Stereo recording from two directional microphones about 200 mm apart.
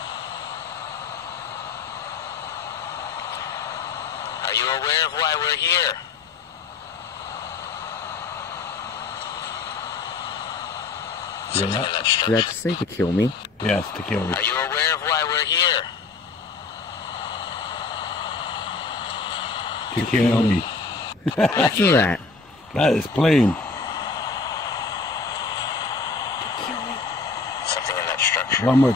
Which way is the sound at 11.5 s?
20° left (ahead or behind).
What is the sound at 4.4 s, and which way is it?
A man's voice, 15° left (ahead or behind).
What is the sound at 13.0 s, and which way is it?
A man's voice, 10° left (ahead or behind).